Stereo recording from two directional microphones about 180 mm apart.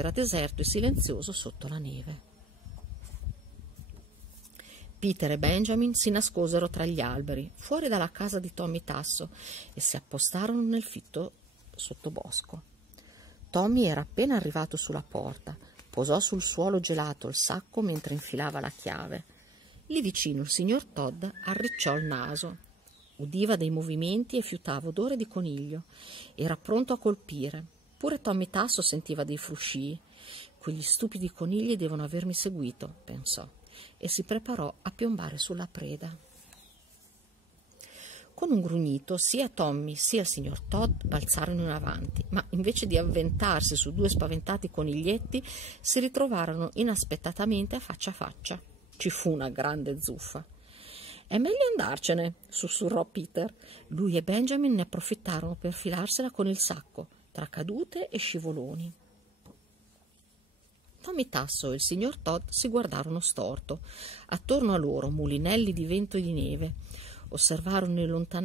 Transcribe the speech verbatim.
Era deserto e silenzioso sotto la neve. Peter e Benjamin si nascosero tra gli alberi, fuori dalla casa di Tommy Tasso, e si appostarono nel fitto sottobosco. Tommy era appena arrivato sulla porta, posò sul suolo gelato il sacco mentre infilava la chiave. Lì vicino il signor Todd arricciò il naso. Udiva dei movimenti e fiutava odore di coniglio. Era pronto a colpire. Pure Tommy Tasso sentiva dei fruscii. Quegli stupidi conigli devono avermi seguito, pensò, e si preparò a piombare sulla preda. Con un grugnito sia Tommy sia il signor Todd balzarono in avanti, ma invece di avventarsi su due spaventati coniglietti si ritrovarono inaspettatamente a faccia a faccia. Ci fu una grande zuffa. «È meglio andarcene», sussurrò Peter. Lui e Benjamin ne approfittarono per filarsela con il sacco, tra cadute e scivoloni. Tommy Tasso e il signor Todd si guardarono storto. Attorno a loro mulinelli di vento e di neve. Osservarono in lontananza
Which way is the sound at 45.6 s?
40° right (ahead or behind).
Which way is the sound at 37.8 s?
40° right (ahead or behind).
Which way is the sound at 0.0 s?
35° right (ahead or behind).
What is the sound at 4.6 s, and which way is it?
A woman's voice, 40° right (ahead or behind).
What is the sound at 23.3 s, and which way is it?
Speech, 35° right (ahead or behind).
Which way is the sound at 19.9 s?
45° right (ahead or behind).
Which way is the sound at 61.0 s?
35° right (ahead or behind).